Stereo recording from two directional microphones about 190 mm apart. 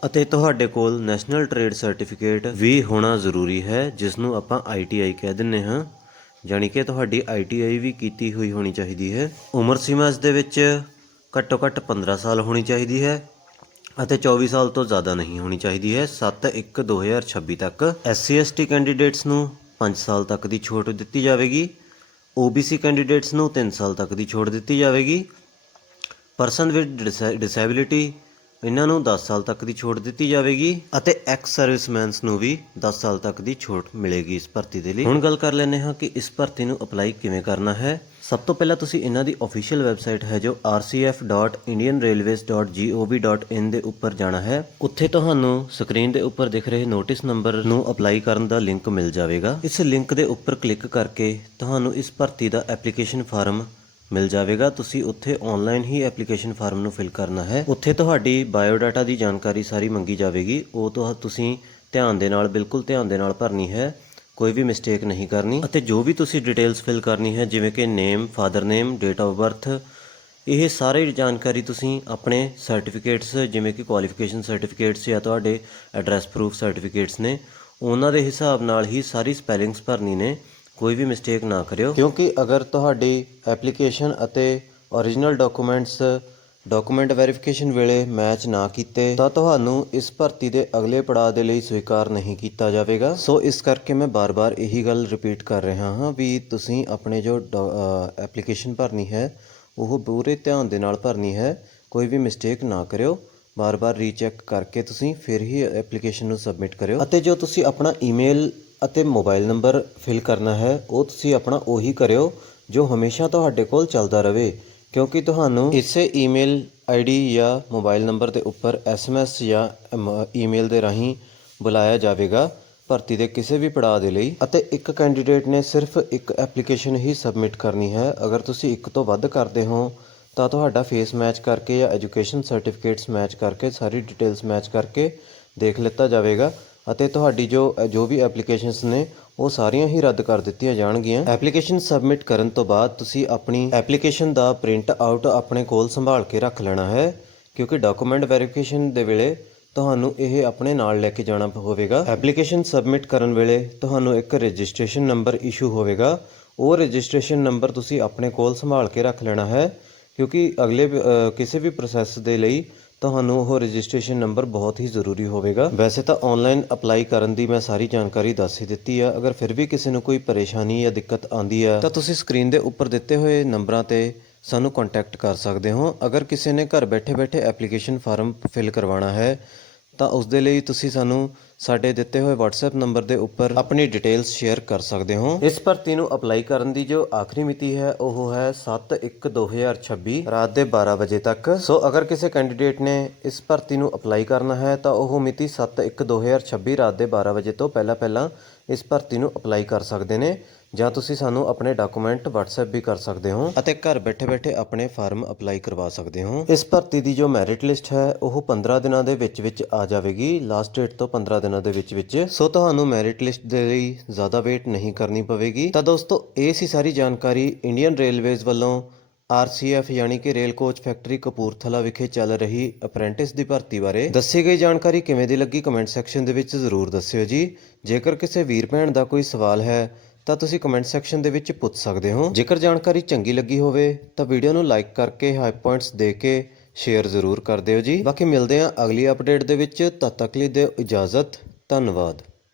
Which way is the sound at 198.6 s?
20° left (ahead or behind).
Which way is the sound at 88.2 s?
35° left (ahead or behind).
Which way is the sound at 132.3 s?
30° left (ahead or behind).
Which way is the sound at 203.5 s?
45° left (ahead or behind).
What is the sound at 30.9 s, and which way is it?
Speech, 35° left (ahead or behind).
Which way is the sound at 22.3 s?
25° left (ahead or behind).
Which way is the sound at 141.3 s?
40° left (ahead or behind).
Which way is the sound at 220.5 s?
45° left (ahead or behind).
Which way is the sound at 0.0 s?
25° left (ahead or behind).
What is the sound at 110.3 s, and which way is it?
Speech, 30° left (ahead or behind).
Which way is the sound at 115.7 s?
40° left (ahead or behind).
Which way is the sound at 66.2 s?
25° left (ahead or behind).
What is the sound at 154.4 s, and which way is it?
A man's voice, 30° left (ahead or behind).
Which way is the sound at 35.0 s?
20° left (ahead or behind).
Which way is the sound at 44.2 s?
20° left (ahead or behind).